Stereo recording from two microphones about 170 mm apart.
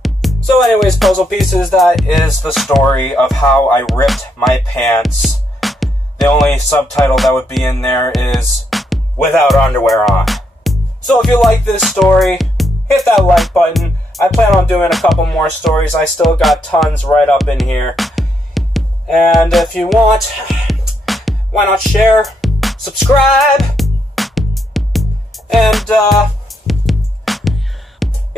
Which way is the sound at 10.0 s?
Centre (ahead or behind).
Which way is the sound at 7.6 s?
15° left (ahead or behind).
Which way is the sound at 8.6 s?
Centre (ahead or behind).